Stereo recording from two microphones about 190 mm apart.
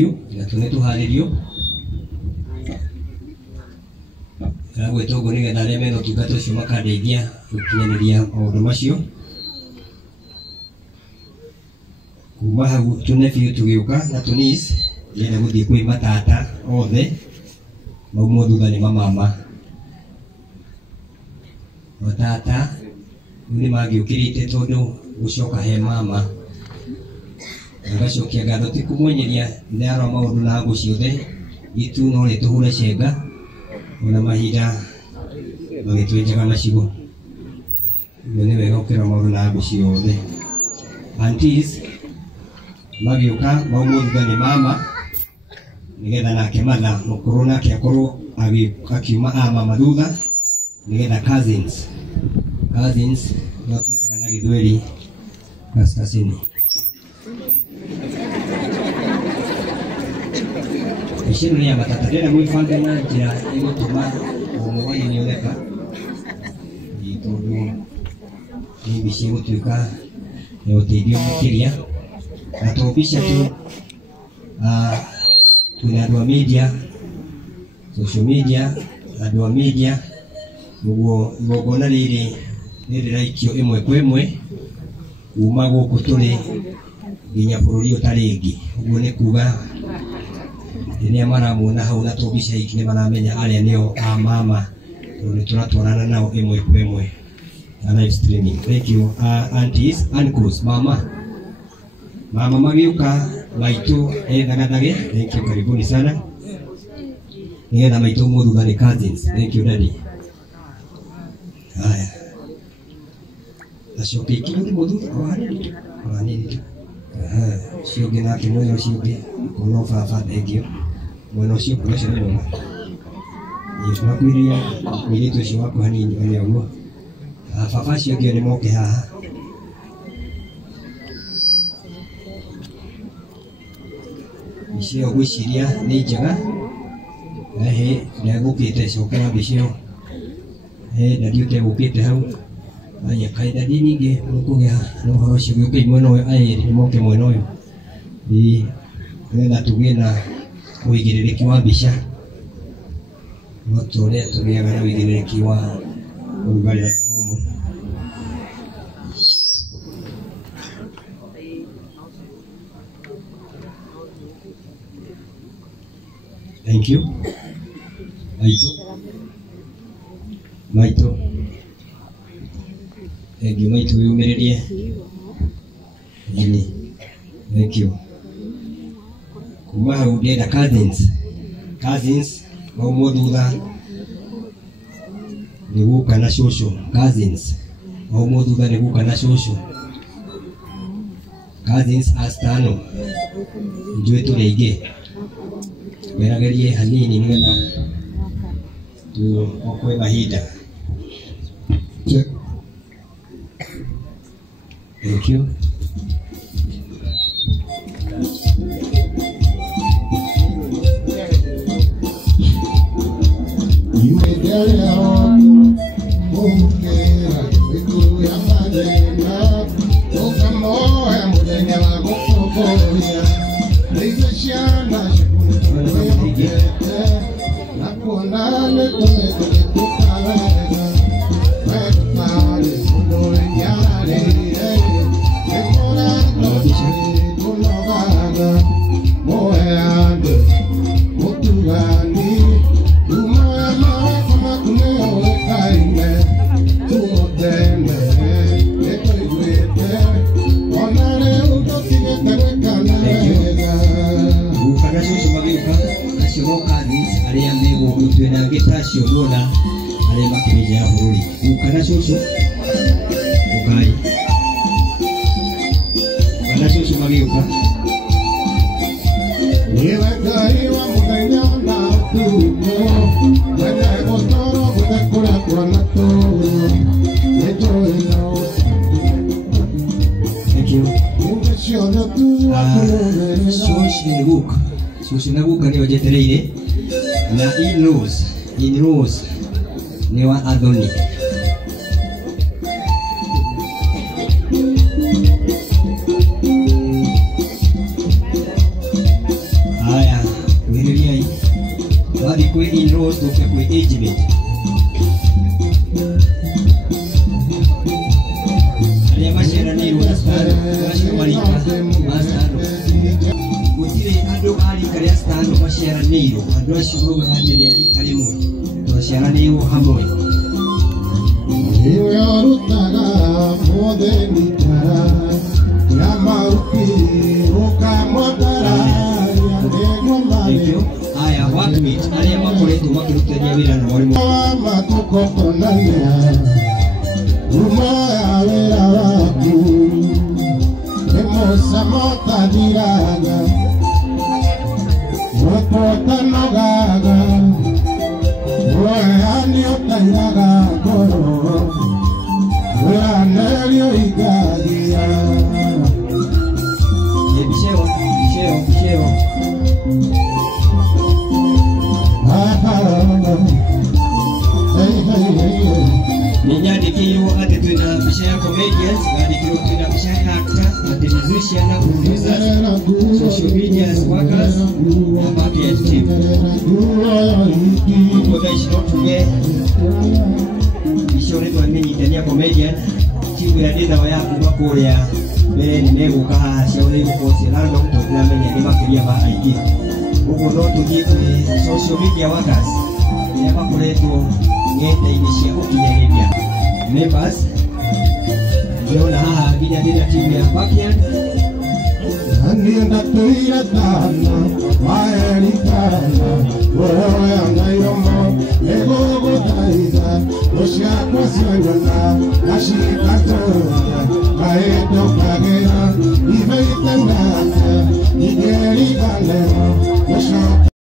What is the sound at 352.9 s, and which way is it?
Music, 15° left (ahead or behind).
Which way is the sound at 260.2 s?
55° left (ahead or behind).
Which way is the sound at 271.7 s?
10° left (ahead or behind).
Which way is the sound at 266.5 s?
30° left (ahead or behind).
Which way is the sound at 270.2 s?
15° left (ahead or behind).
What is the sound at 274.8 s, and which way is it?
Music, centre (ahead or behind).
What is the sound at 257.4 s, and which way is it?
Speech, 55° left (ahead or behind).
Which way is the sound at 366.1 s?
30° left (ahead or behind).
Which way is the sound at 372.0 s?
55° left (ahead or behind).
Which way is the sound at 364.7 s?
20° left (ahead or behind).